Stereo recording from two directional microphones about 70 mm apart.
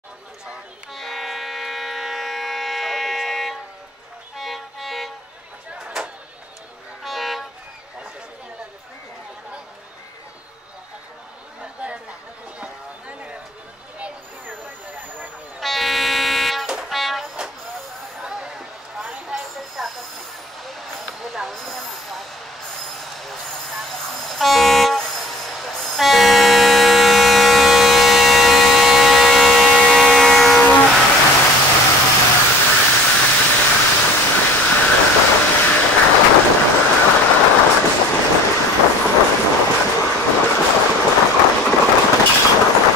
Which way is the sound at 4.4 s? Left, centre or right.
Centre.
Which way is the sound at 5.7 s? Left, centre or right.
Centre.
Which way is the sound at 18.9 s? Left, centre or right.
Right.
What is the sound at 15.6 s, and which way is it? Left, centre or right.
Train, centre.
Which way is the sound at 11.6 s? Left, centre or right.
Centre.